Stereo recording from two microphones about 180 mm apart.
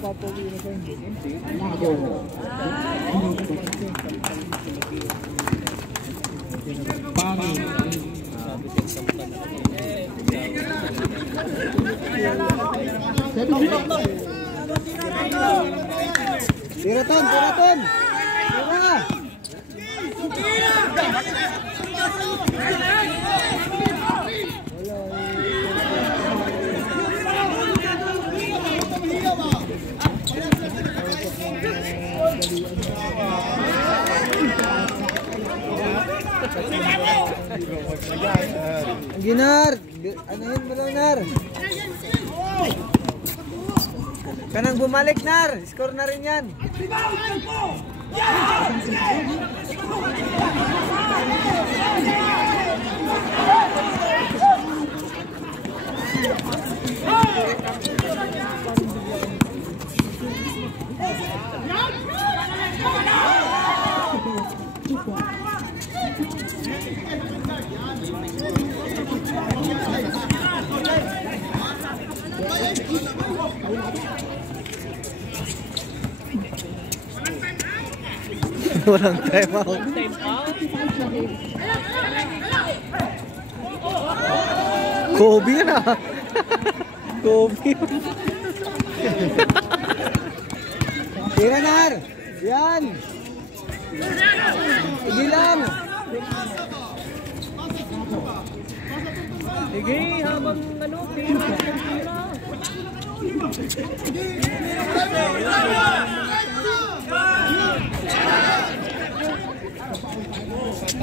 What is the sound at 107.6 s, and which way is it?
Run, 40° right (ahead or behind).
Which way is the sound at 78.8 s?
15° right (ahead or behind).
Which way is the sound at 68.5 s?
5° right (ahead or behind).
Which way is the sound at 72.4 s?
20° right (ahead or behind).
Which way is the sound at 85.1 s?
15° right (ahead or behind).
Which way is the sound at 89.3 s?
10° right (ahead or behind).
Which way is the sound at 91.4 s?
60° left (ahead or behind).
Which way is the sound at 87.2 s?
10° left (ahead or behind).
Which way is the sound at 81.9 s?
20° left (ahead or behind).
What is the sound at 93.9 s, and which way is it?
Chatter, 60° right (ahead or behind).